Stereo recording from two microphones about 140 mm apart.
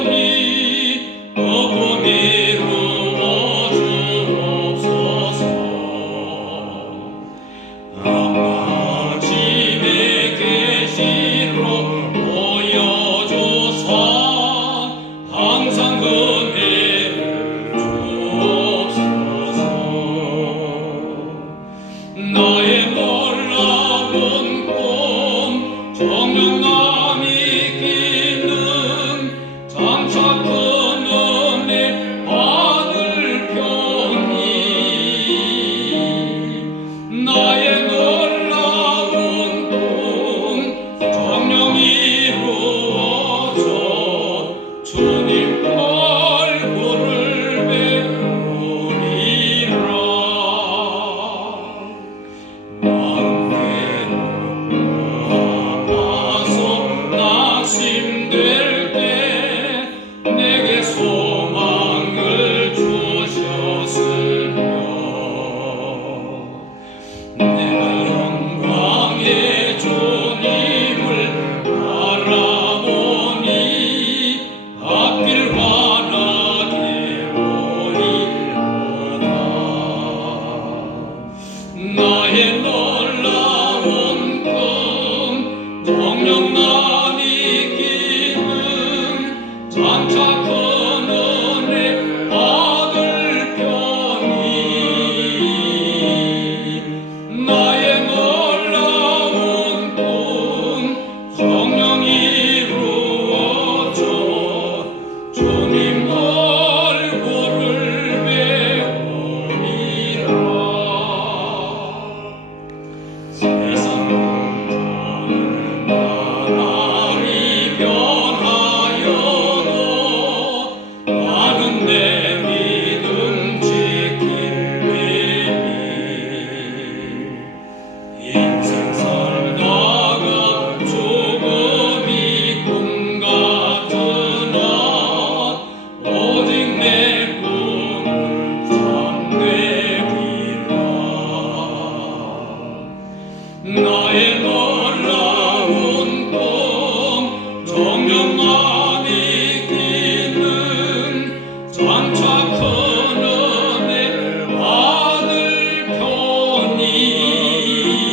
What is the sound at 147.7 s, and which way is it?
Music, 55° left (ahead or behind).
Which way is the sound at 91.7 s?
60° left (ahead or behind).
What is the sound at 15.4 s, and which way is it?
Music, 60° left (ahead or behind).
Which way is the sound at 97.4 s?
60° left (ahead or behind).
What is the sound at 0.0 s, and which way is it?
Music, 60° left (ahead or behind).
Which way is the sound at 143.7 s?
60° left (ahead or behind).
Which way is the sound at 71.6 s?
60° left (ahead or behind).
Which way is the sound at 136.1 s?
55° left (ahead or behind).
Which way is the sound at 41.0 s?
55° left (ahead or behind).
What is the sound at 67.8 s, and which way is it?
Music, 55° left (ahead or behind).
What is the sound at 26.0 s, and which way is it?
Music, 60° left (ahead or behind).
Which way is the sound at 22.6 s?
60° left (ahead or behind).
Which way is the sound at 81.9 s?
55° left (ahead or behind).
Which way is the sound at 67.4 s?
55° left (ahead or behind).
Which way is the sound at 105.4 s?
55° left (ahead or behind).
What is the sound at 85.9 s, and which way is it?
Music, 55° left (ahead or behind).